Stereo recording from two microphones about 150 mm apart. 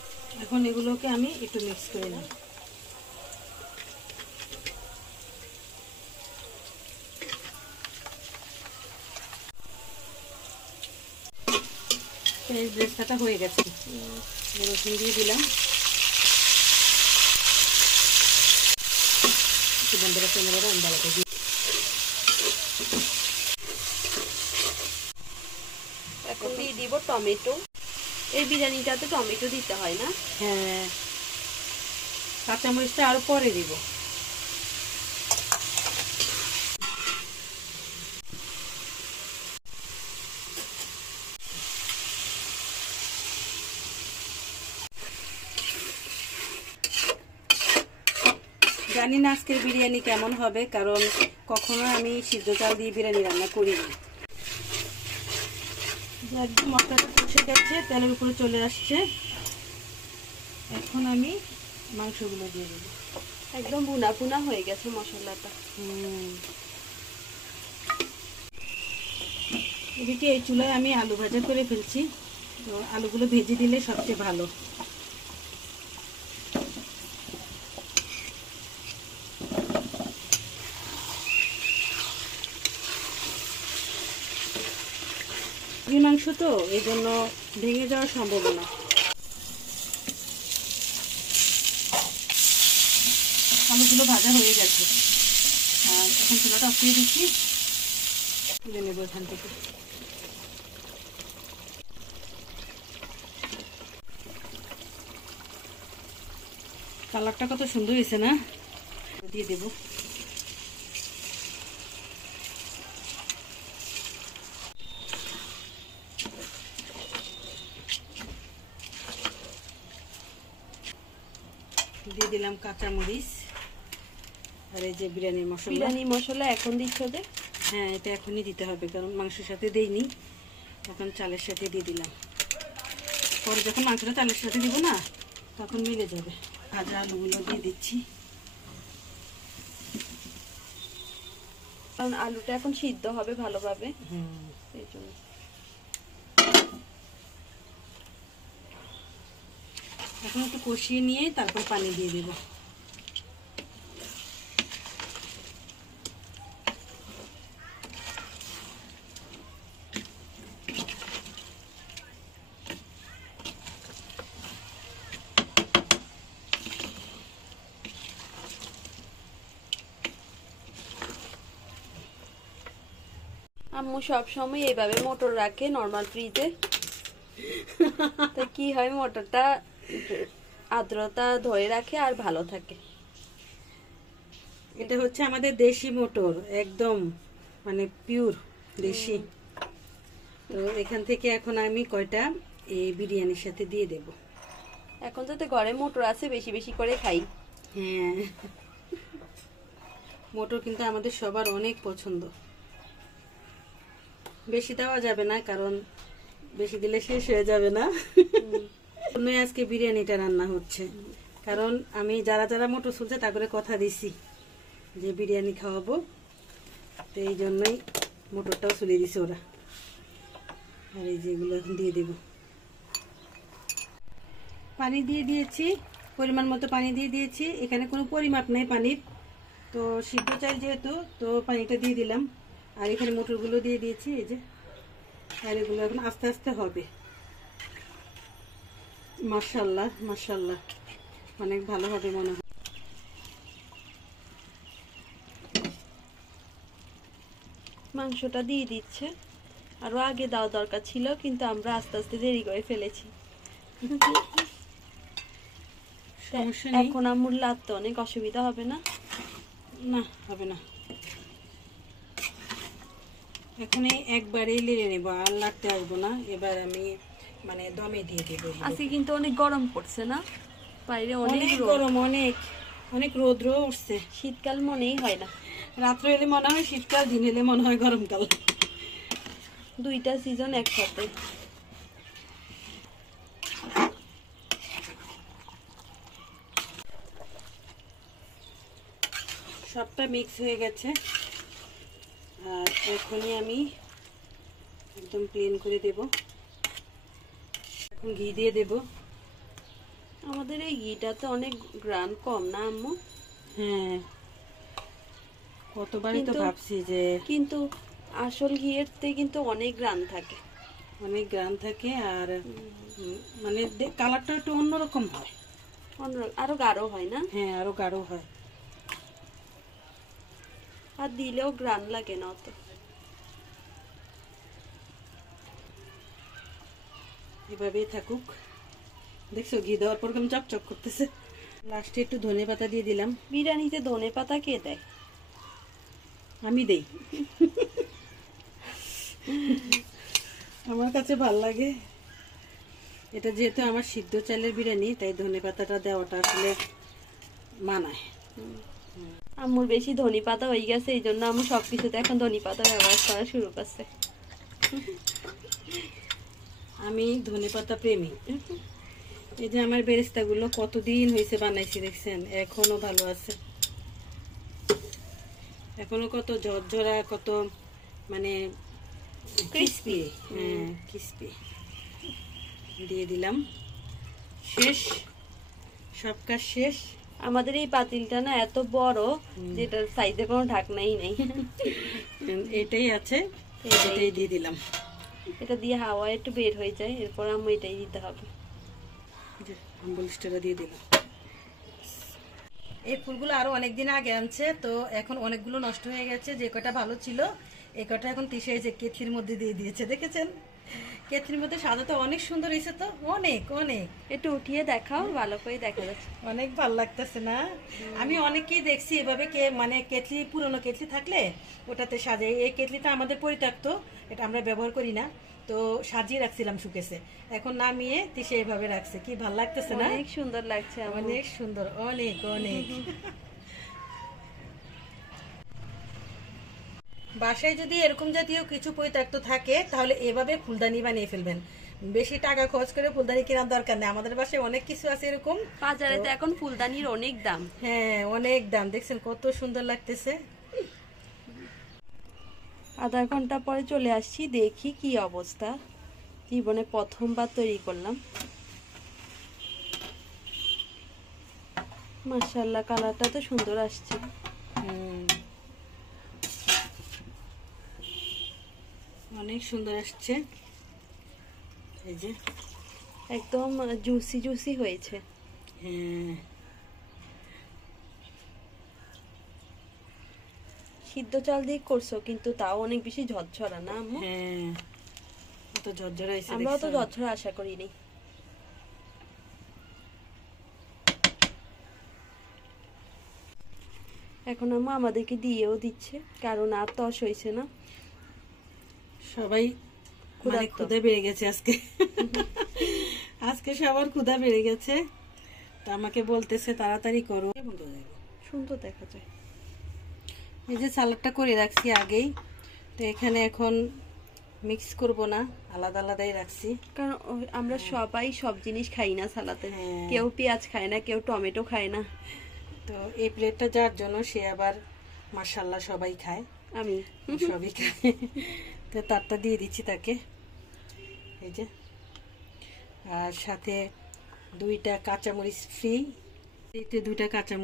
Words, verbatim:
এখন এগুলোকে আমি একটু মিক্স করে নিই। পেঁয়াজ বেরেস্তাটা হয়ে গেছে, রসুন দিয়ে দিলাম। বন্ধুরা ক্যামেরাটা আমি বাড়াতে দিই। এখন দিয়ে দিব টমেটো। এই বিরিয়ানিটাতে টমেটো দিতে হয় না? হ্যাঁ, কাঁচামরিচটা আরো পরে দিব। জানি না আজকের বিরিয়ানি কেমন হবে, কারণ কখনো আমি সিদ্ধ চাল দিয়ে বিরিয়ানি রান্না করিনি। একদম মশলাটা কষে গেছে, তেলের উপরে চলে আসছে। এখন আমি মাংসগুলো দিয়ে দেব। একদম ভুনা ভুনা হয়ে গেছে মশলাটা। হুম, এদিকে এই চুলায় আমি আলু ভাজা করে ফেলছি। তো আলুগুলো ভেজে দিলে সবচেয়ে ভালো। মাংস তো এই জন্য ভেঙে যাওয়ার সম্ভাবনা। আলুগুলো ভাজা হয়ে গেছে, আর এখন চুলাটা অফ করে দিচ্ছি। তুলে নেব এখান থেকে। কালারটা কত সুন্দর হয়েছে না? দিয়ে দেব। দিয়ে দিলাম কাঁচামরিচ আর এই যে বিরিয়ানি মশলা। বিরিয়ানি মশলা এখন দিচ্ছ যে? হ্যাঁ, এটা এখনই দিতে হবে, কারণ মাংসের সাথে দেইনি, তখন চালের সাথে দিয়ে দিলাম। পরে যখন মাংসটা চালের সাথে দিব না, তখন মিলে যাবে। ভাজা আলুগুলো দিয়ে দিচ্ছি, কারণ আলুটা এখন সিদ্ধ হবে ভালোভাবে। হুম, এই জন্য। এখন একটু কষিয়ে নিয়ে তারপর পানি দিয়ে দেব। আম্মু সব সময় এইভাবে মোটর রাখে নরমাল ফ্রিজে। তো কি হয়, মোটরটা আর্দ্রতা ধরে রাখে আর ভালো থাকে। এটা হচ্ছে আমাদের দেশি মোটর, একদম মানে পিওর দেশি। তো এখান থেকে এখন আমি কয়টা এই বিরিয়ানির সাথে দিয়ে দেব। এখন যাতে ঘরে মোটর আছে, বেশি বেশি করে খাই। হ্যাঁ, মোটর কিন্তু আমাদের সবার অনেক পছন্দ। বেশি দেওয়া যাবে না, কারণ বেশি দিলে শেষ হয়ে যাবে না। আজকে বিরিয়ানিটা রান্না হচ্ছে, কারণ আমি যারা যারা মোটর চলছে তারপরে কথা দিছি যে বিরিয়ানি খাওয়াবো, তো এই জন্যই মোটরটাও চলে দিছে ওরা। আর এই যেগুলো এখন দিয়ে দেব। পানি দিয়ে দিয়েছি, পরিমাণ মতো পানি দিয়ে দিয়েছি। এখানে কোনো পরিমাপ নেই পানির, তো সিদ্ধ চাল যেহেতু, তো পানিটা দিয়ে দিলাম। আর এখানে মোটরগুলো দিয়ে দিয়েছি, এই যে। আর এগুলো এখন আস্তে আস্তে হবে। মাশাআল্লাহ মাশাআল্লাহ, অনেক ভালো হবে মনে হয়। মাংসটা দিয়ে দিচ্ছে, আরো আগে দেওয়া দরকার ছিল, কিন্তু আমরা আস্তে আস্তে দেরি করে ফেলেছি। এখন আম্মুর লাগতে অনেক অসুবিধা হবে না? না, হবে না। এখন একবারে লেড়ে নেব, আর লাগতে আসবো না। এবার আমি মানে দমে দিয়ে দেব। আজকে কিন্তু অনেক গরম পড়ছে না? বাইরে অনেক গরম, অনেক অনেক রোদ্র উঠছে। শীতকাল মনেই হয় না। রাত্রে হলে মনে হয় শীতকাল, দিন হলে মনে হয় গরমকাল। দুইটা সিজন একসাথে। সবটা মিক্স হয়ে গেছে। আর এখনই আমি একদম প্লেন করে দেব। এখন ঘি দিয়ে দেব। আমাদের এই ঘিটা তো অনেক গ্রাম কম না আম্মু? হ্যাঁ, কতবারই তো ভাবছি যে, কিন্তু আসল ঘিয়েরতে কিন্তু অনেক গ্রাম থাকে, অনেক গ্রাম থাকে। আর মানে কালারটা একটু অন্যরকম হয়, আরো গাঢ় হয় না? হ্যাঁ, আরো গাঢ় হয়। আর দিলেও গ্রান লাগে না অত। এভাবেই থাকুক। দেখছো ঘি দেওয়ার পর কেমন চকচক করতেছে। লাস্টে একটু ধনে পাতা দিয়ে দিলাম। বিরিয়ানিতে ধনে পাতা কে দেয়? আমি দেই, আমার কাছে ভাল লাগে। এটা যেহেতু আমার সিদ্ধ চালের বিরিয়ানি, তাই ধনে পাতাটা দেওয়াটা আসলে মানায়। আম্মুর বেশি ধনে পাতা হয়ে গেছে, এই জন্য আম্মু সবকিছুতে এখন ধনে পাতা ব্যবহার করা শুরু করছে। আমি ধনে পাতা প্রেমী। এই যে আমার বেরেস্তা গুলো কতদিন হয়েছে বানাইছি, দেখছেন এখনো ভালো আছে। এখনো কত ঝরঝরা, কত মানে ক্রিস্পি। হ্যাঁ, ক্রিস্পি। দিয়ে দিলাম। শেষ, সব কাজ শেষ। আমাদের এই পাতিলটা না এত বড়, যেটার সাইডে কোনো ঢাকনাই নেই। এটাই আছে, এটাই দিয়ে দিলাম। এটা দিয়ে হাওয়া একটু বের হয়ে যায়, এরপর আমি এটাই দিতে হবে। দিয়ে দিলাম। এই ফুলগুলো আরো অনেকদিন আগে আনছে, তো এখন অনেকগুলো নষ্ট হয়ে গেছে। যে কটা ভালো ছিল এই কটা এখন তিসে যে কেথির মধ্যে দিয়ে দিয়েছে, দেখেছেন? কেথির মধ্যে সাজাতে অনেক সুন্দর হয়েছে। তো অনেক অনেক একটু উঠিয়ে দেখাও, ভালো করে দেখা যাচ্ছে। অনেক ভালো লাগতেছে না? আমি অনেককেই দেখছি এভাবে, কে মানে কেটলি, পুরনো কেটলি থাকলে ওটাতে সাজাই। এই কেটলিটা আমাদের পরিত্যক্ত, এটা আমরা ব্যবহার করি না, তো সাজিয়ে রাখছিলাম শুকেছে। এখন নামিয়ে তিসে এভাবে রাখছে। কি ভালো লাগতেছে না? অনেক সুন্দর লাগছে, অনেক সুন্দর, অনেক অনেক। বাসায় যদি এরকম জাতীয় কিছু পরিত্যক্ত থাকে তাহলে এভাবে ফুলদানি বানিয়ে ফেলবেন। বেশি টাকা খরচ করে ফুলদানি কেনার দরকার নেই। আমাদের বাসায় অনেক কিছু আছে এরকম। বাজারে তো এখন ফুলদানির অনেক দাম। হ্যাঁ, অনেক দাম। দেখছেন কত সুন্দর লাগতেছে। আধা ঘন্টা পরে চলে আসছি, দেখি কি অবস্থা। জীবনে প্রথমবার তৈরি করলাম। মাশাআল্লাহ, কালারটা তো সুন্দর আসছে। হুম, অনেক সুন্দর আসছে। এই যে একদম জুসি জুসি হয়েছে। হ্যাঁ, সিদ্ধ চাল দিয়ে করছো, কিন্তু তাও অনেক বেশি ঝরঝরা না আম্মু? হ্যাঁ, এত ঝরঝরা হইছে। আমরা তো ঝরঝরা আশা করিনি। এখন আম্মু আমাদেরকে দিয়েও দিচ্ছে, কারণ আর তস হইছে না। সবাই মানে ক্ষুধা বেড়ে গেছে আজকে। আজকে সবার ক্ষুধা বেড়ে গেছে, তো আমাকে বলতেছে তাড়াতাড়ি করো। সুন্দর দেখা যায়। এই যে সালাডটা করে রাখছি আগেই, তো এখানে এখন মিক্স করব না, আলাদা আলাদাই রাখছি। কারণ আমরা সবাই সব জিনিস খাই না সালাদে। কেউ পেঁয়াজ খায় না, কেউ টমেটো খায় না। তো এই প্লেটটা যার জন্য, সে আবার মাশাআল্লাহ সবাই খায়। আমি সবই খাই, তো তারটা দিয়ে দিচ্ছি তাকে। এই যে, আর সাথে দুইটা কাঁচামরিচ ফ্রি, এতে দুইটা কাঁচামরিচ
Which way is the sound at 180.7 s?
Centre (ahead or behind).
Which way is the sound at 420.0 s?
Centre (ahead or behind).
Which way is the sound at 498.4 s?
5° left (ahead or behind).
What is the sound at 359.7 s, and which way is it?
Cutlery, 90° left.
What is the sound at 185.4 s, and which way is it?
Speech, 45° right (ahead or behind).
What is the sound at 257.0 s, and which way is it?
A woman's voice, centre (ahead or behind).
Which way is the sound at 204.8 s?
30° right (ahead or behind).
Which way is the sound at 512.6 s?
90° left.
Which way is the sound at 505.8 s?
85° left.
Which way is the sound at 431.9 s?
55° right (ahead or behind).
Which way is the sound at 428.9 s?
50° right (ahead or behind).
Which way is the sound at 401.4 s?
40° right (ahead or behind).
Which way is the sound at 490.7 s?
90° left.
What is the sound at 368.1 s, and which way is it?
Cutlery, 90° left.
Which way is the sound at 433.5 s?
65° right (ahead or behind).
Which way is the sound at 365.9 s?
90° left.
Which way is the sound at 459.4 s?
90° left.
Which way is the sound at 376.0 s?
80° left.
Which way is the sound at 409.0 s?
35° right (ahead or behind).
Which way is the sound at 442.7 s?
Centre (ahead or behind).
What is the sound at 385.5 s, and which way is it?
A woman's voice, centre (ahead or behind).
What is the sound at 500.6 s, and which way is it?
Speech, 85° left.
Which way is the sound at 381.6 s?
90° left.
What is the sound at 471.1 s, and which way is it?
A woman's voice, centre (ahead or behind).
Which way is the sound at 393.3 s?
35° right (ahead or behind).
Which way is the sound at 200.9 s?
30° right (ahead or behind).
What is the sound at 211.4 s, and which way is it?
Speech, 30° right (ahead or behind).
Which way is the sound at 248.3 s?
Centre (ahead or behind).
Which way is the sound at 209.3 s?
45° right (ahead or behind).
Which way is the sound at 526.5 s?
90° left.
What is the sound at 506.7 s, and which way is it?
A woman's voice, centre (ahead or behind).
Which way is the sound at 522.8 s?
90° left.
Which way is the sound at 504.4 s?
65° left (ahead or behind).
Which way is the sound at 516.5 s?
Centre (ahead or behind).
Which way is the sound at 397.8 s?
35° right (ahead or behind).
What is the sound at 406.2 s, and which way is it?
A woman's voice, 25° right (ahead or behind).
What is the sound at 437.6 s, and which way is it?
A woman's voice, 55° right (ahead or behind).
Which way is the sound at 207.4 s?
35° right (ahead or behind).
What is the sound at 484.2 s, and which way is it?
A woman's voice, 5° left (ahead or behind).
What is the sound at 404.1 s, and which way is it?
A woman's voice, centre (ahead or behind).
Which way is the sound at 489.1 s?
90° left.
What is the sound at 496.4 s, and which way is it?
A woman's voice, 90° left.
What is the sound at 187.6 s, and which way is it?
Speech, 35° right (ahead or behind).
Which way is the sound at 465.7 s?
90° left.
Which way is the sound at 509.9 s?
Centre (ahead or behind).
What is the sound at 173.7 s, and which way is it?
A woman's voice, centre (ahead or behind).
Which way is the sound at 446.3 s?
Centre (ahead or behind).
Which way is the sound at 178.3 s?
Centre (ahead or behind).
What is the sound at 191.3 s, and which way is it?
A woman's voice, 40° right (ahead or behind).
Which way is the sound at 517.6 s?
90° left.